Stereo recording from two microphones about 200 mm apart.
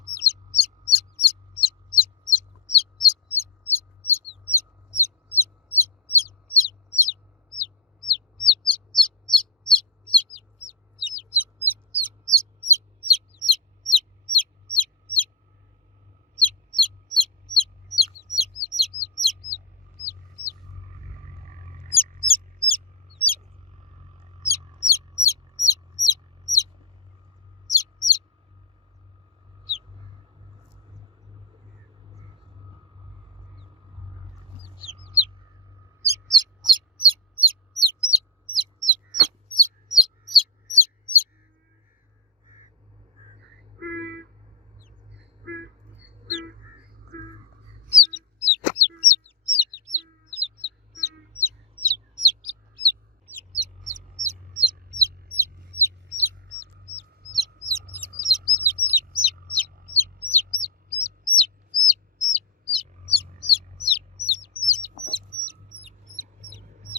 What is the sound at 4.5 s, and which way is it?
Chicken, 15° left (ahead or behind).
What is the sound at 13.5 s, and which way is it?
Bird, centre (ahead or behind).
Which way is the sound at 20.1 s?
50° left (ahead or behind).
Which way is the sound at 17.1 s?
5° left (ahead or behind).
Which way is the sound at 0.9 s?
55° left (ahead or behind).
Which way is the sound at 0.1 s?
55° left (ahead or behind).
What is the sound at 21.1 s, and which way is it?
Wild animals, 45° right (ahead or behind).